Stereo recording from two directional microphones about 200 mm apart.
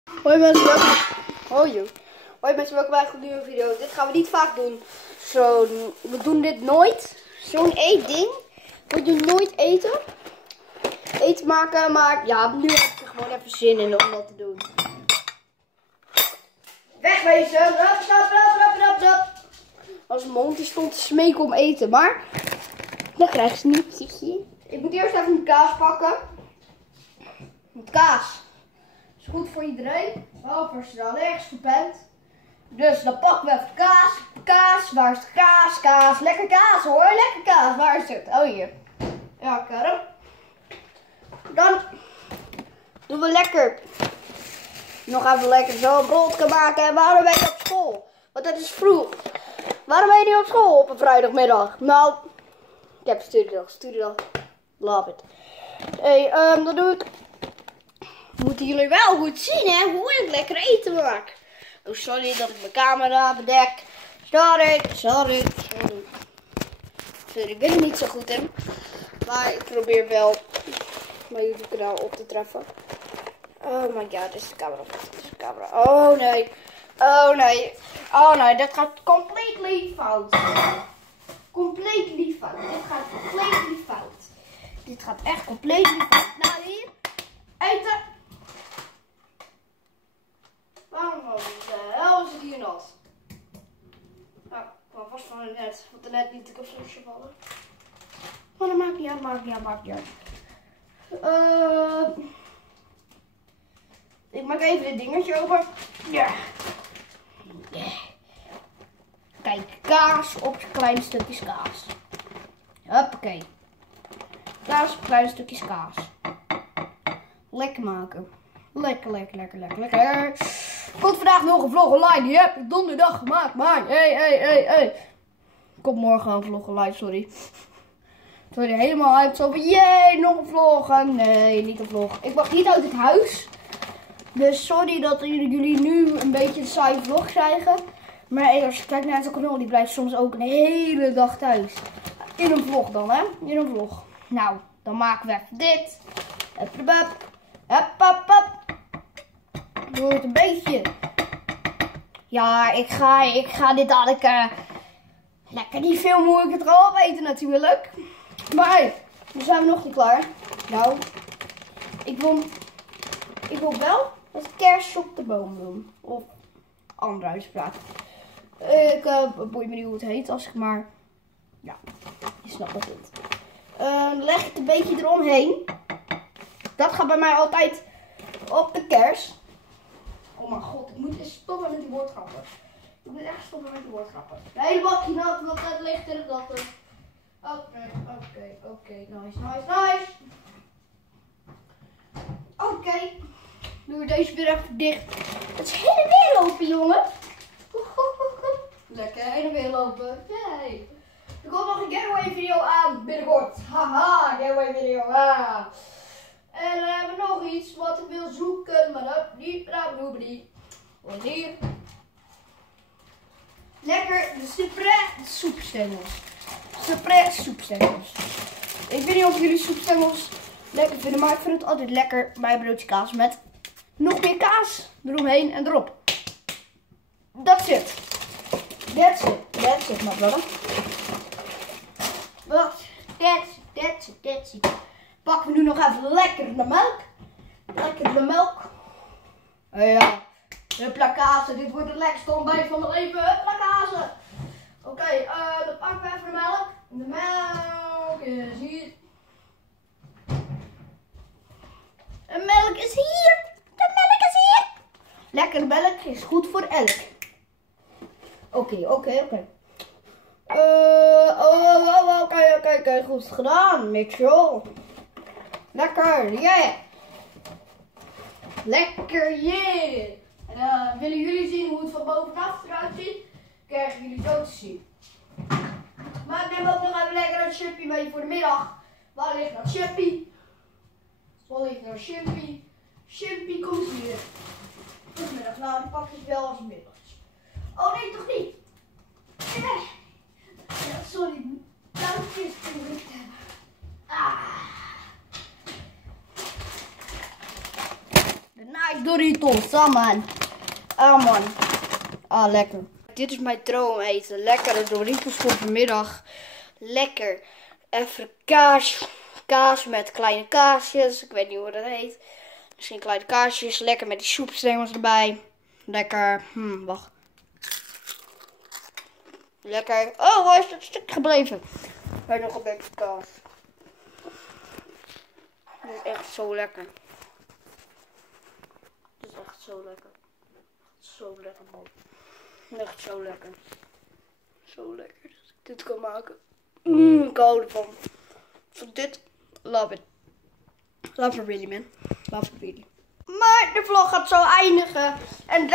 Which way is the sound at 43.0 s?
5° left (ahead or behind).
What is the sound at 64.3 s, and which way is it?
A woman's voice, 5° left (ahead or behind).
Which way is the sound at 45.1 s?
15° left (ahead or behind).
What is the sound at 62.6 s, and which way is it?
A woman's voice, 5° left (ahead or behind).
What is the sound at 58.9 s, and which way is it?
A woman's voice, centre (ahead or behind).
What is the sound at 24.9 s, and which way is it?
A woman's voice, 45° left (ahead or behind).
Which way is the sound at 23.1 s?
Centre (ahead or behind).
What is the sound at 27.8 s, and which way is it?
A child's voice, 40° right (ahead or behind).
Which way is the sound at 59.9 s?
5° right (ahead or behind).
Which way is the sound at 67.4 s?
Centre (ahead or behind).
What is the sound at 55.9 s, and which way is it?
A child's voice, 10° right (ahead or behind).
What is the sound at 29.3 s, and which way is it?
A child's voice, 40° right (ahead or behind).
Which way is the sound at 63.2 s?
10° right (ahead or behind).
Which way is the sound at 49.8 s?
Centre (ahead or behind).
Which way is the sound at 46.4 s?
10° left (ahead or behind).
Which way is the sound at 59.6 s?
20° right (ahead or behind).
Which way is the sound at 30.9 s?
45° right (ahead or behind).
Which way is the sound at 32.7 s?
40° right (ahead or behind).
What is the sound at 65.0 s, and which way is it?
Speech, 20° right (ahead or behind).